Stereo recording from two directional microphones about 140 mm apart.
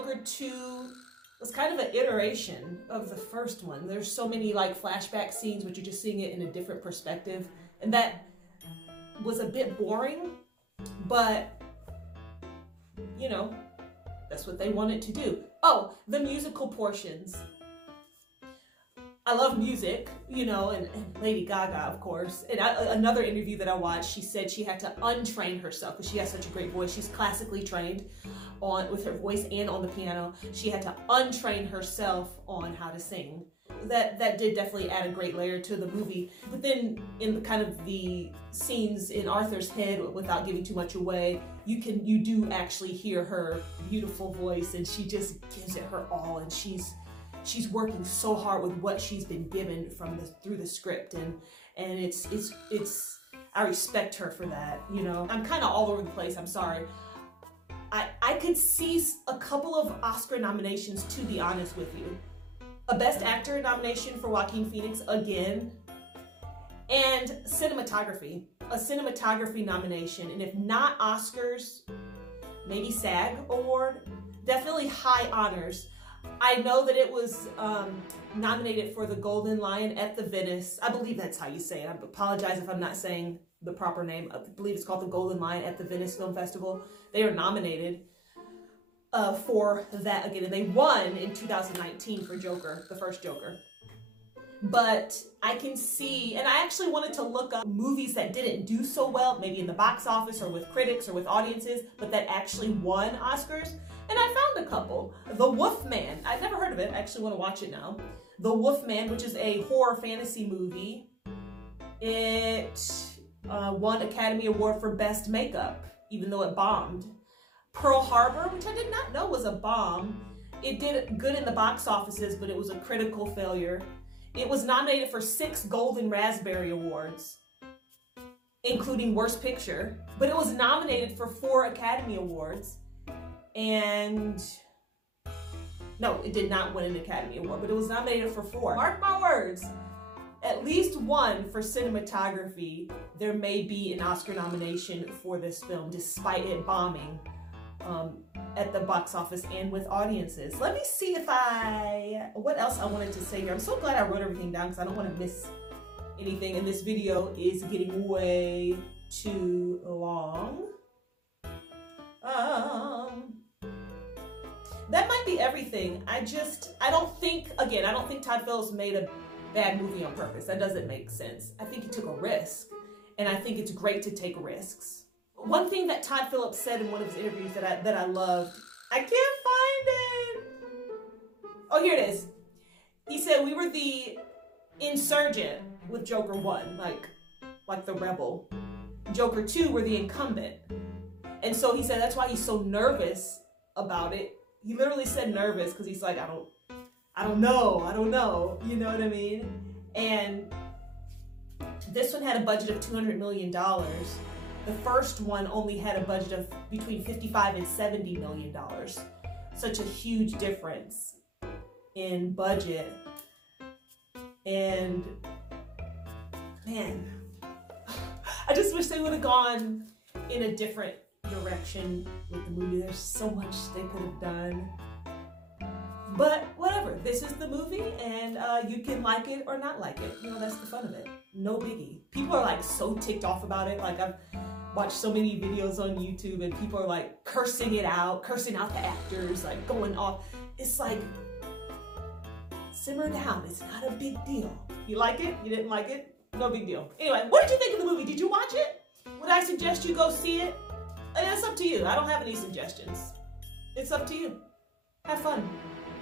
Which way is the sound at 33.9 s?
30° right (ahead or behind).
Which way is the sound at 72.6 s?
25° right (ahead or behind).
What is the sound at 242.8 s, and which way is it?
A woman's voice, 30° right (ahead or behind).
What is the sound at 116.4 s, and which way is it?
A woman's voice, 25° right (ahead or behind).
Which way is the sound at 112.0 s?
25° right (ahead or behind).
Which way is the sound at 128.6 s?
25° right (ahead or behind).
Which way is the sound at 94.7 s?
25° right (ahead or behind).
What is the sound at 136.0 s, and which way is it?
A woman's voice, 25° right (ahead or behind).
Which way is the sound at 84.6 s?
25° right (ahead or behind).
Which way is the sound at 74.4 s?
25° right (ahead or behind).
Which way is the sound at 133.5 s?
25° right (ahead or behind).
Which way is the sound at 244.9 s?
30° right (ahead or behind).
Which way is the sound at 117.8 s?
25° right (ahead or behind).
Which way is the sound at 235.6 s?
30° right (ahead or behind).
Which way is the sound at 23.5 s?
25° right (ahead or behind).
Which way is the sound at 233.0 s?
30° right (ahead or behind).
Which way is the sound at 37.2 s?
30° right (ahead or behind).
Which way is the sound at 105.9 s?
25° right (ahead or behind).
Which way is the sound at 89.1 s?
25° right (ahead or behind).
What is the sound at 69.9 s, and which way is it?
Speech, 25° right (ahead or behind).